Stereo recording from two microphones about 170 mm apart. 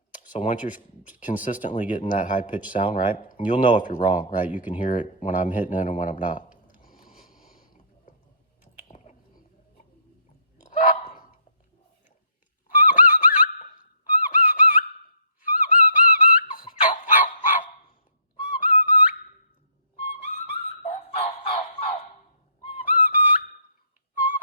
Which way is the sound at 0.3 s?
45° left (ahead or behind).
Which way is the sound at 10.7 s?
50° left (ahead or behind).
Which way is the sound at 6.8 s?
55° left (ahead or behind).